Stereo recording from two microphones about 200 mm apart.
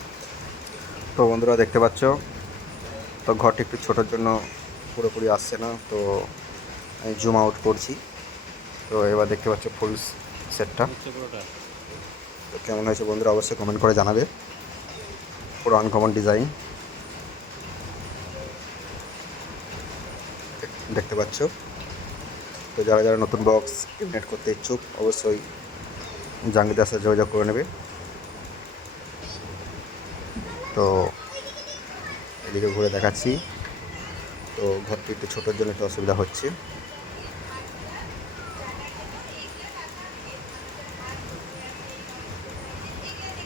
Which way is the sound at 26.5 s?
25° left (ahead or behind).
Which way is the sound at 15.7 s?
20° left (ahead or behind).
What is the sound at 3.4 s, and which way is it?
Speech, 15° left (ahead or behind).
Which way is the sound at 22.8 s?
20° left (ahead or behind).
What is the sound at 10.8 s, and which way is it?
Speech, 10° left (ahead or behind).